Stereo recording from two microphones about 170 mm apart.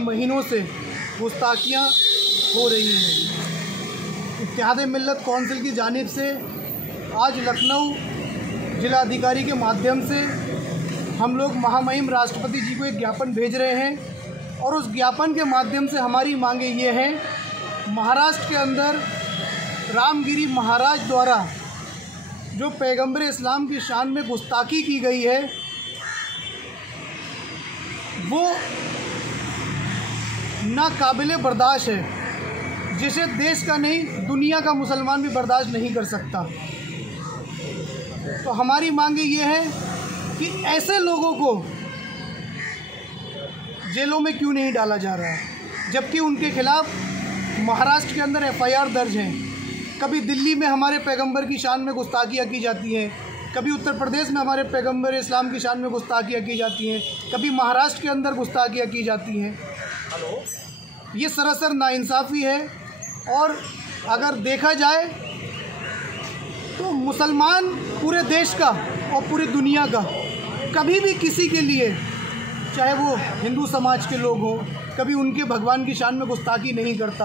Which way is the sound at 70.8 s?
30° right (ahead or behind).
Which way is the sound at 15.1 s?
30° right (ahead or behind).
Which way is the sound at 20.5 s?
10° right (ahead or behind).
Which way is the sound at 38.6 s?
5° right (ahead or behind).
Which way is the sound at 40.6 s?
30° right (ahead or behind).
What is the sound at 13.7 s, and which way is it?
Speech, 35° right (ahead or behind).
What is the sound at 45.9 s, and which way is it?
A man's voice, 5° right (ahead or behind).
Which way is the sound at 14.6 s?
10° right (ahead or behind).